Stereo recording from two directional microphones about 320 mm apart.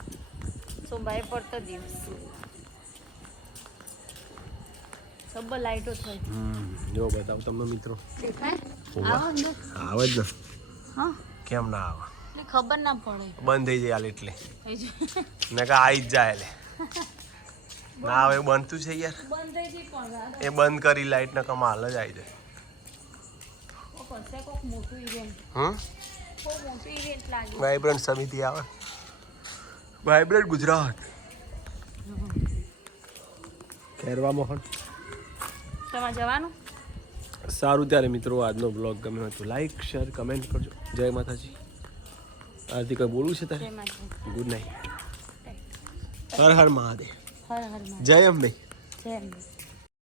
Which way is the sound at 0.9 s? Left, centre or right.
Centre.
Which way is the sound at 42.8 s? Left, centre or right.
Centre.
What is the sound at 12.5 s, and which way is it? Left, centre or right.
A woman's voice, centre.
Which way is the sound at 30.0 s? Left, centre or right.
Centre.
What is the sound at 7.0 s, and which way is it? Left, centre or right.
Speech, right.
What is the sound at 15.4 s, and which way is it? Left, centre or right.
Speech, centre.